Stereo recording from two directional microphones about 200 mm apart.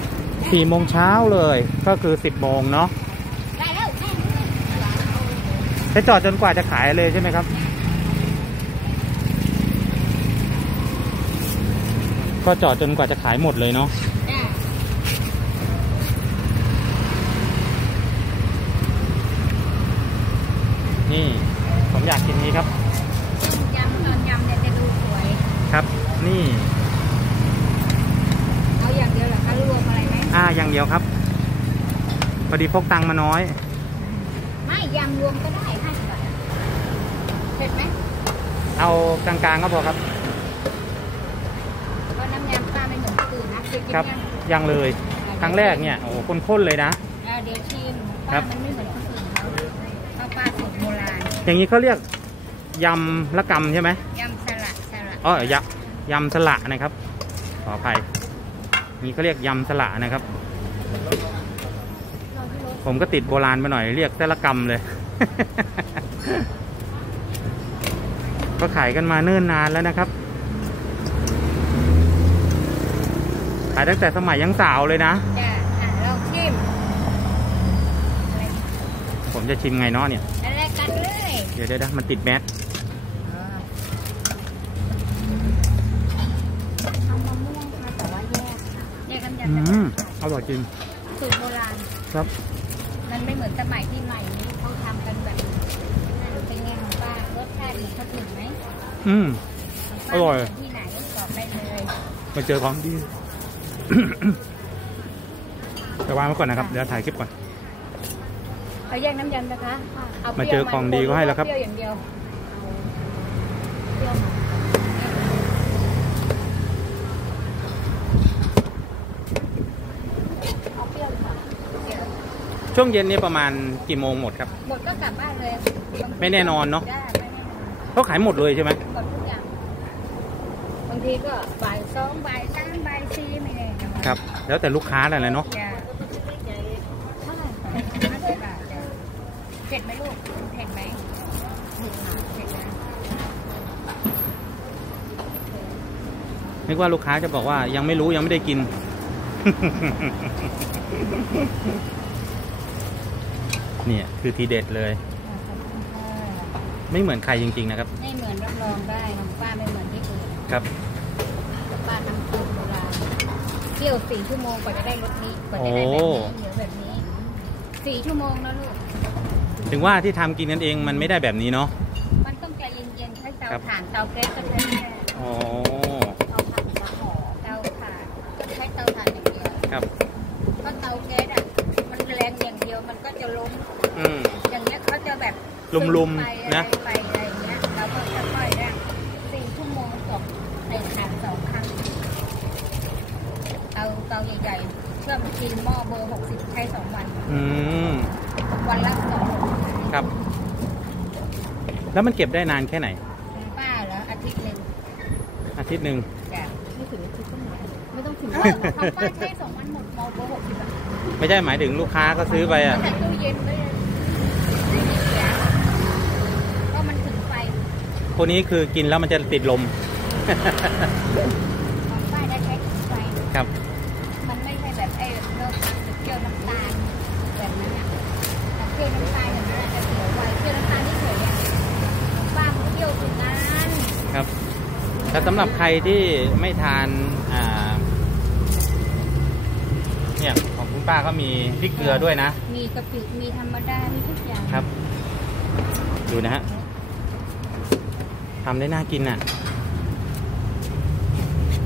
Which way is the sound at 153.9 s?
10° right (ahead or behind).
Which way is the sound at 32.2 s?
10° right (ahead or behind).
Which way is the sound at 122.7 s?
10° right (ahead or behind).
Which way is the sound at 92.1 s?
10° right (ahead or behind).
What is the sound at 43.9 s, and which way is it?
Speech, 10° right (ahead or behind).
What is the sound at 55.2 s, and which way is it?
Speech, 5° right (ahead or behind).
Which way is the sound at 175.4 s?
Centre (ahead or behind).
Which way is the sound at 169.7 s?
5° right (ahead or behind).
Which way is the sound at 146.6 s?
5° right (ahead or behind).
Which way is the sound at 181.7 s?
Centre (ahead or behind).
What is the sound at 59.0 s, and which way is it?
Speech, 10° right (ahead or behind).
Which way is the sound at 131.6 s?
15° left (ahead or behind).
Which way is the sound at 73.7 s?
10° right (ahead or behind).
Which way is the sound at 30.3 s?
10° right (ahead or behind).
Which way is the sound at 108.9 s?
10° left (ahead or behind).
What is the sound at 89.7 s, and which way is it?
Speech, 10° right (ahead or behind).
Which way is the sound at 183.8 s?
5° right (ahead or behind).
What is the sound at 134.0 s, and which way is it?
Speech, 10° right (ahead or behind).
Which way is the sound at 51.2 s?
10° right (ahead or behind).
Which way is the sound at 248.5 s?
5° right (ahead or behind).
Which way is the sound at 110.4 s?
5° right (ahead or behind).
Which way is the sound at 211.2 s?
5° right (ahead or behind).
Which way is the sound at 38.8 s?
10° right (ahead or behind).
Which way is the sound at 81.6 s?
15° right (ahead or behind).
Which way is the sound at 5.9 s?
15° left (ahead or behind).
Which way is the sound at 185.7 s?
5° right (ahead or behind).